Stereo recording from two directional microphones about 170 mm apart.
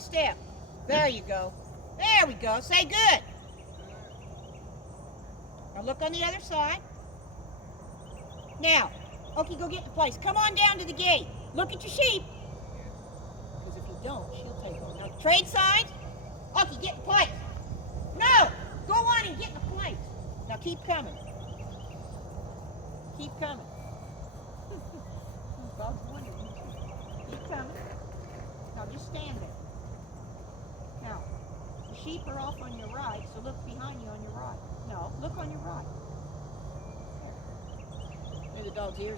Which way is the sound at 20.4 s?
50° left (ahead or behind).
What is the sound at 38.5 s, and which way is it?
Speech, 40° left (ahead or behind).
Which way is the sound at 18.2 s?
55° left (ahead or behind).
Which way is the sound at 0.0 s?
60° left (ahead or behind).